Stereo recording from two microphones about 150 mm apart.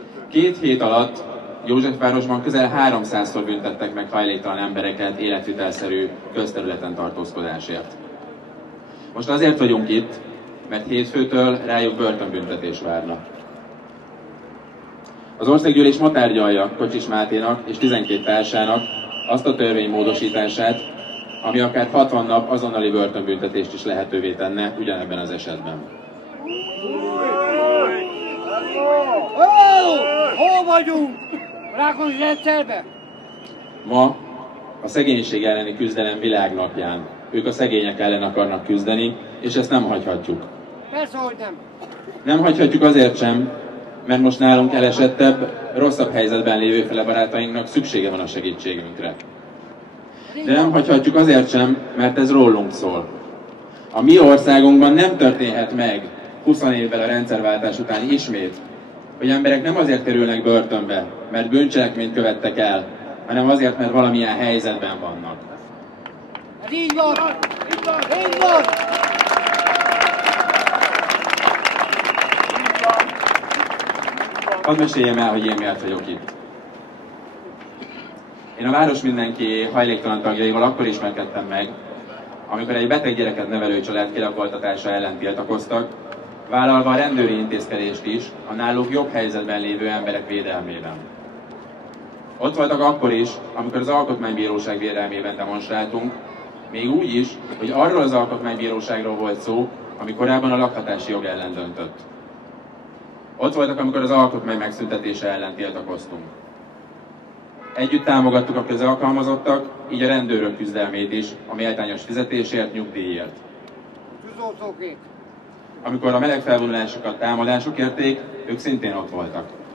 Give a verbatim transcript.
Két hét alatt Józsefvárosban közel háromszázszor büntettek meg hajléktalan embereket életvitelszerű közterületen tartózkodásért. Most azért vagyunk itt, mert hétfőtől rájuk börtönbüntetés várna. Az országgyűlés ma tárgyalja Kocsis Máténak és tizenkét társának azt a törvény módosítását, ami akár hatvan nap azonnali börtönbüntetést is lehetővé tenne ugyanebben az esetben. Hol vagyunk? Rákos rendszerben? Ma a szegénység elleni küzdelem világnapján ők a szegények ellen akarnak küzdeni, és ezt nem hagyhatjuk. Persze, hogy nem. Nem hagyhatjuk azért sem, mert most nálunk elesettebb, rosszabb helyzetben lévő fele barátainknak szüksége van a segítségünkre. De nem hagyhatjuk azért sem, mert ez rólunk szól. A mi országunkban nem történhet meg húsz évvel a rendszerváltás után ismét, hogy emberek nem azért kerülnek börtönbe, mert bűncselekményt követtek el, hanem azért, mert valamilyen helyzetben vannak. Ez így van! Így van! Így van! Hadd meséljem el, hogy én miért vagyok itt. Én a Város Mindenki hajléktalan tagjaival akkor ismerkedtem meg, amikor egy beteg gyereket nevelő család kilakoltatása ellen tiltakoztak, vállalva a rendőri intézkedést is a náluk jobb helyzetben lévő emberek védelmében. Ott voltak akkor is, amikor az Alkotmánybíróság védelmében demonstráltunk, még úgy is, hogy arról az Alkotmánybíróságról volt szó, ami korábban a lakhatási jog ellen döntött. Ott voltak, amikor az alkotmány megszüntetése ellen tiltakoztunk. Együtt támogattuk a közalkalmazottak, így a rendőrök küzdelmét is, a méltányos fizetésért, nyugdíjért. Amikor a meleg felvonulásokat támadások érték, ők szintén ott voltak.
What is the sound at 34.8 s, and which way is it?
A man's voice, 45° left (ahead or behind).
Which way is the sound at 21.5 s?
40° left (ahead or behind).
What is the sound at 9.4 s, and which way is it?
A man's voice, 30° right (ahead or behind).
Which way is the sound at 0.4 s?
30° right (ahead or behind).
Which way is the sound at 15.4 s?
10° left (ahead or behind).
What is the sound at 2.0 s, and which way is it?
A man's voice, 25° right (ahead or behind).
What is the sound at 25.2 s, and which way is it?
A man's voice, 55° left (ahead or behind).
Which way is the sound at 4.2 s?
30° right (ahead or behind).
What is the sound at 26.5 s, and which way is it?
Cattle, 35° right (ahead or behind).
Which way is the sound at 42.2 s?
50° left (ahead or behind).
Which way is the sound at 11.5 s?
30° right (ahead or behind).